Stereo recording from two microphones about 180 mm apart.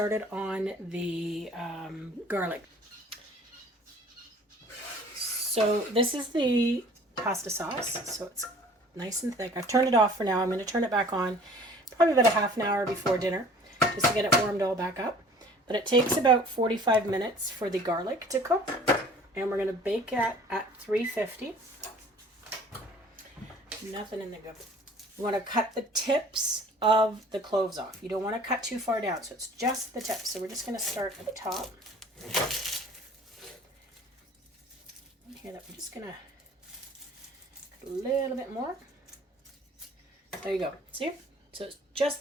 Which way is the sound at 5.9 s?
30° right (ahead or behind).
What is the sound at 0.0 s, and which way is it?
Speech, 10° right (ahead or behind).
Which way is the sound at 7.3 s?
15° right (ahead or behind).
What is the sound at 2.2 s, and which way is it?
Speech, 10° right (ahead or behind).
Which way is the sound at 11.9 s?
20° right (ahead or behind).